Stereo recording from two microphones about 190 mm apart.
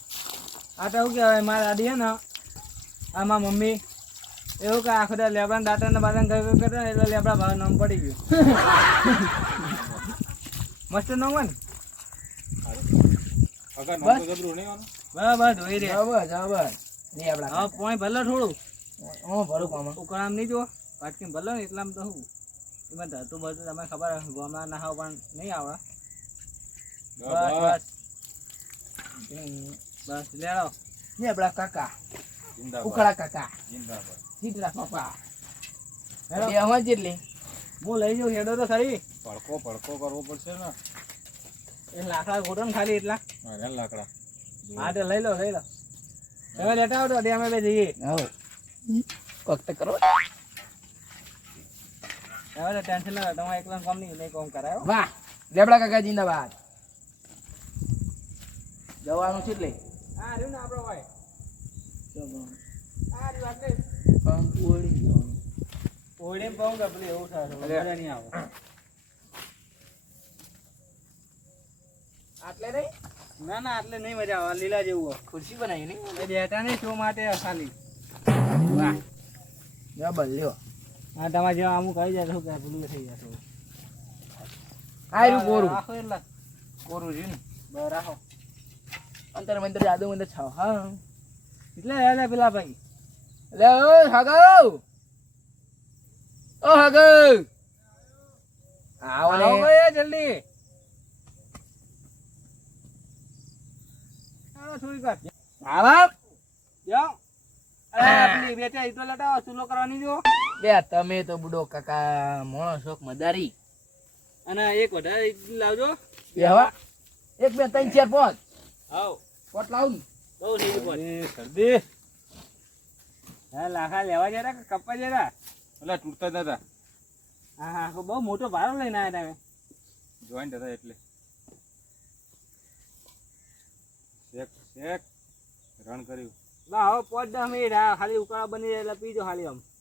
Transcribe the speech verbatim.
આ તો એવું કહેવાય મારા દાદી હે ને આમાં મમ્મી એવું કે આખો લેબડા દાંતણ ને બાદન કરતા એટલે લેબડા ભાવ નામ પડી ગયું. મસ્ત નામ હોય ને બસ ધોઈ રે હા પોઈ ભલે થોડું ઉકળામ નહીં જો પાટકી ભલે ને એટલામાં તો હું એમાં ધરતું બધું તમે ખબર ગોમડા ના હાવ પણ નહીં આવડે. બસ બસ લેડો લેબડા કાકા ઉકળા કાકા જીતરા પપ્પા એમાં જેટલી હું લઈ જાઉં હેડો તો ખરી પડકો પડકો કરવો પડશે ને એ લાકડા ખોટો ને ખાલી એટલા લાકડા હા તો લઈ લો લઈ લો તમે લેતા આવો તો અમે બે જઈએ વખત કરો હવે ટેન્શન ના તમારે એકલા કામ નહીં નહીં કામ કરાયો. વાહ લેબડા કાકા જિંદાબાદ. જવાનું છે એટલે હા રહ્યું ને આપણો ભાઈ આ રી વાત લે ઓળી જવાનું ઓળે પાઉં કે પેલી એવું થાય મજા નહીં આવે આટલે નહીં ના ના આટલે નહીં મજા આવે લીલા જેવું ખુરશી બનાવી નહીં એ બેઠા નહીં શો માટે ખાલી. વાહ બરાબર લ્યો હા તમારે જેવા અમુક આવી જાય શું કે ભૂલું થઈ જશે આ રહ્યું કોરું રાખો એટલા કોરું રહ્યું ને બરાબર રાખો અંતર મંતર જાદુ મંતર છાવ હા એટલે લે પેલા ભાઈ લે ઓ હાગો ઓ હાગો આવો ને ભાઈ જલ્દી આવો થોડી કર આવો જાઓ અરે પેલી બેટા ઈ તો લટાવો સુલો કરવાની જો બે તમે તો બુડો કાકા મોણો શોખ મદારી અને એક વધારે લાવજો બેવા એક બે ત્રણ ચાર પાંચ આવ પોટ લાવ બહુ થઈ ગયું પોટ સરદી હા લાખા લેવા જરા કે કપ્પા જરા ઓલા તૂટતા નતા હા હા બહુ મોટો ભારો લઈને આવ્યા તમે જોઈન્ટ હતા એટલે શેક શેક રણ કર્યું ના હવે પોટ દસ મિનિટ હા ખાલી ઉકાળા બની જાય એટલે પીજો ખાલી આમ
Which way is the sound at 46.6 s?
30° right (ahead or behind).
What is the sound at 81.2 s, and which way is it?
Speech, 35° left (ahead or behind).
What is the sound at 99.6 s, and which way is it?
Speech, 10° left (ahead or behind).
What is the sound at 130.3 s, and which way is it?
Speech, 5° right (ahead or behind).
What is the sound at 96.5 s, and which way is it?
Speech, centre (ahead or behind).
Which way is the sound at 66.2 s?
15° left (ahead or behind).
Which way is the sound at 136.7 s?
10° left (ahead or behind).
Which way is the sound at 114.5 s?
40° left (ahead or behind).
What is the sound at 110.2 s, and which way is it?
Speech, centre (ahead or behind).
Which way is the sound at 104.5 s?
10° left (ahead or behind).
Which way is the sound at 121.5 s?
Centre (ahead or behind).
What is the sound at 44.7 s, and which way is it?
Speech, 10° right (ahead or behind).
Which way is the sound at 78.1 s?
Centre (ahead or behind).